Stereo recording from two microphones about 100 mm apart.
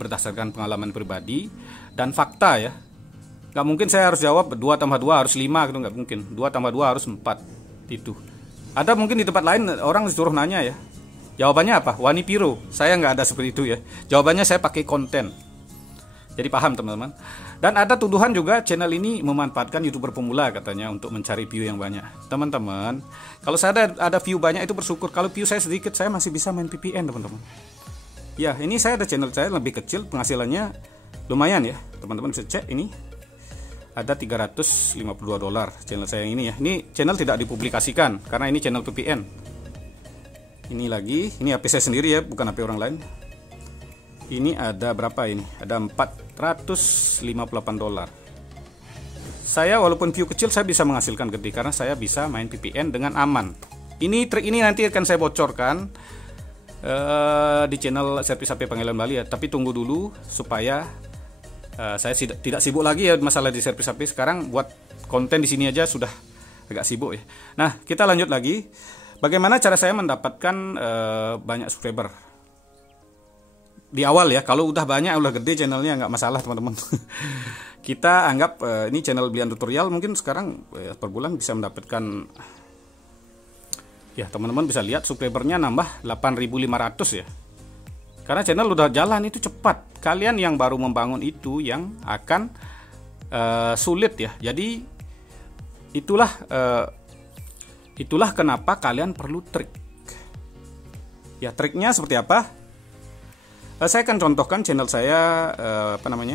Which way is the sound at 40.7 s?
35° left (ahead or behind).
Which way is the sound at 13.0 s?
20° left (ahead or behind).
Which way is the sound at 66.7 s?
20° left (ahead or behind).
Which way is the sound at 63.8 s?
15° left (ahead or behind).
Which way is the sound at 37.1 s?
30° left (ahead or behind).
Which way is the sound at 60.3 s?
20° left (ahead or behind).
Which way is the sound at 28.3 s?
25° left (ahead or behind).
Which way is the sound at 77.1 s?
15° left (ahead or behind).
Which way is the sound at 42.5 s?
35° left (ahead or behind).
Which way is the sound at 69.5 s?
20° left (ahead or behind).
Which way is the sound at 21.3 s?
20° left (ahead or behind).